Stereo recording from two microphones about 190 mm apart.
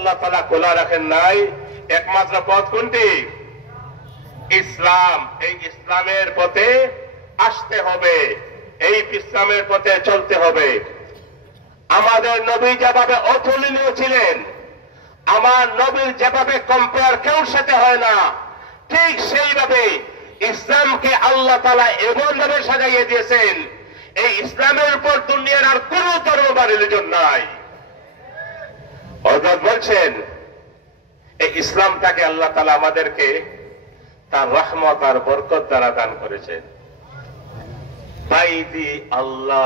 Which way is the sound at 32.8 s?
20° left (ahead or behind).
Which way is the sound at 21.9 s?
25° left (ahead or behind).